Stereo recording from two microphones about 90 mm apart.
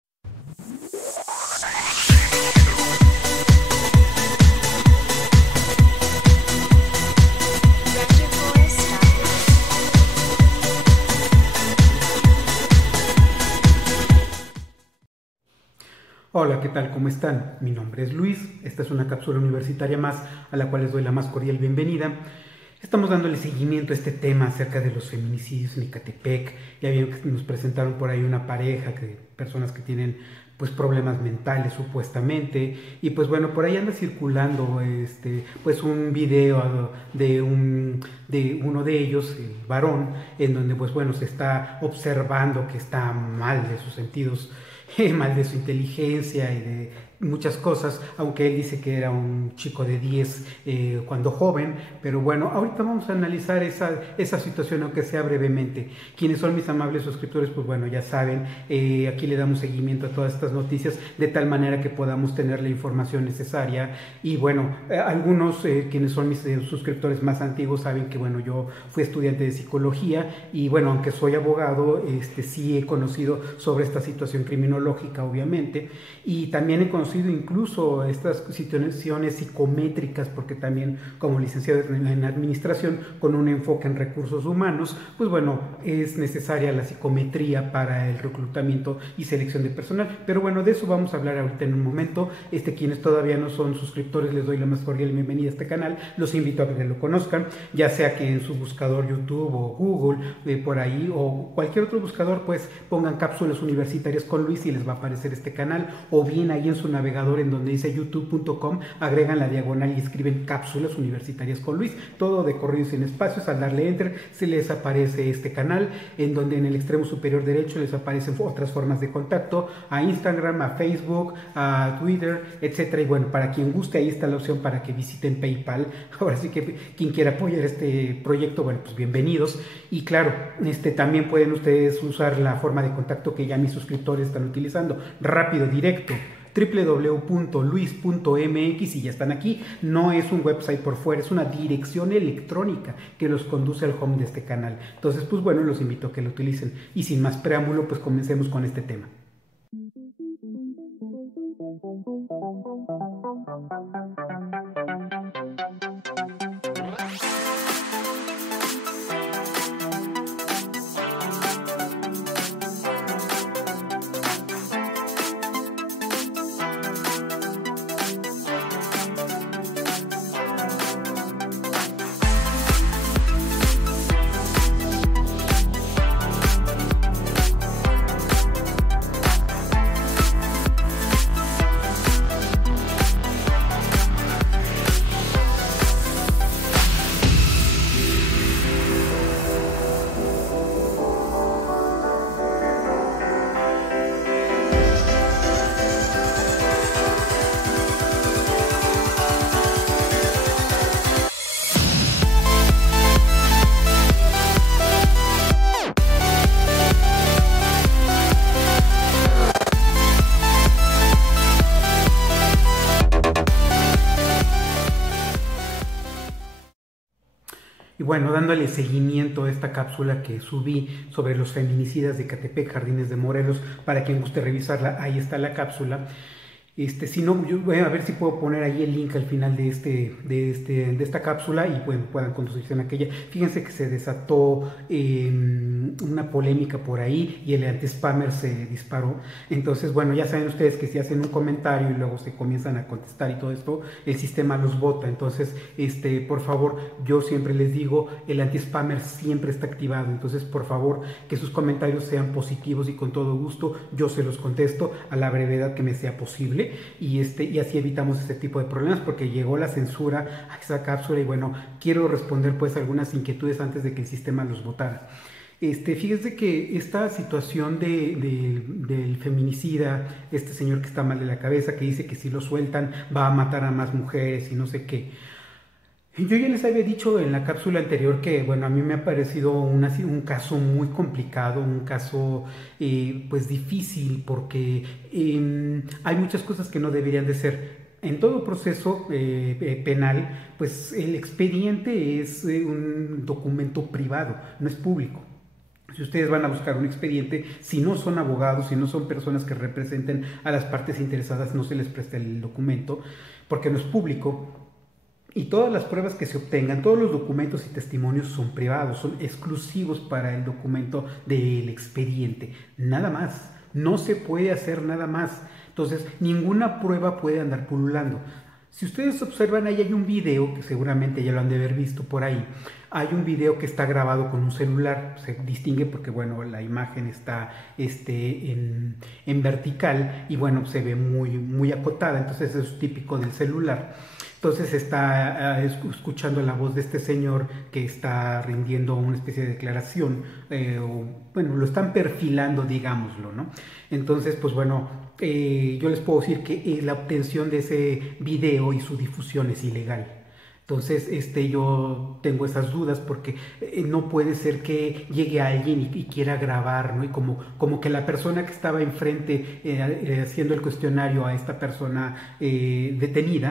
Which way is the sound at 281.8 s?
5° right (ahead or behind).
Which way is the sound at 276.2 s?
25° right (ahead or behind).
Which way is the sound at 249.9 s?
20° right (ahead or behind).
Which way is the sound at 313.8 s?
10° right (ahead or behind).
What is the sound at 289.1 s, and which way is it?
A man's voice, 10° right (ahead or behind).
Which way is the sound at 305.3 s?
20° right (ahead or behind).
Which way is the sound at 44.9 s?
5° right (ahead or behind).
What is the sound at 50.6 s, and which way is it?
Speech, 15° right (ahead or behind).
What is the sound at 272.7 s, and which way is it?
Speech, 15° right (ahead or behind).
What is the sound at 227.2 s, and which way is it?
A man's voice, 20° right (ahead or behind).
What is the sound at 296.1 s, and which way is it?
Speech, 20° right (ahead or behind).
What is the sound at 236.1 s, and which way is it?
A man's voice, 20° right (ahead or behind).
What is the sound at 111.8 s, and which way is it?
A man's voice, 20° right (ahead or behind).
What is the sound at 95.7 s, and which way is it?
Speech, 15° right (ahead or behind).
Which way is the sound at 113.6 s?
15° right (ahead or behind).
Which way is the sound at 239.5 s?
10° right (ahead or behind).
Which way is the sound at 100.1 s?
15° right (ahead or behind).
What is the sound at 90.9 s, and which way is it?
Speech, 15° right (ahead or behind).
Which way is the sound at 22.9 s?
15° right (ahead or behind).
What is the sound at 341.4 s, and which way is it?
Speech, 20° right (ahead or behind).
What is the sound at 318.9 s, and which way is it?
Speech, 15° right (ahead or behind).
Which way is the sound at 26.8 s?
15° right (ahead or behind).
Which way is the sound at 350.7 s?
10° right (ahead or behind).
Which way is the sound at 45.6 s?
15° right (ahead or behind).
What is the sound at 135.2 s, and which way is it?
Speech, 10° right (ahead or behind).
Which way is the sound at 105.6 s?
15° right (ahead or behind).